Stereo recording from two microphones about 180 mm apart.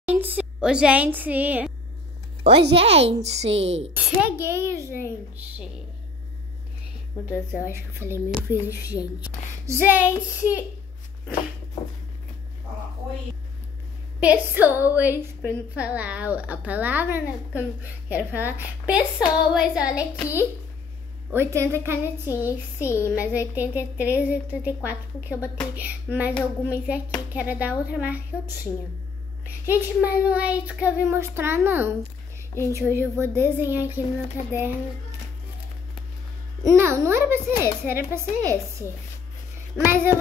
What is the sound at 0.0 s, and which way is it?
Speech, 10° right (ahead or behind).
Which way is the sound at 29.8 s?
10° right (ahead or behind).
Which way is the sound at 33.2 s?
15° right (ahead or behind).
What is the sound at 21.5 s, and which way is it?
Child singing, 15° right (ahead or behind).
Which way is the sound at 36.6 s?
15° right (ahead or behind).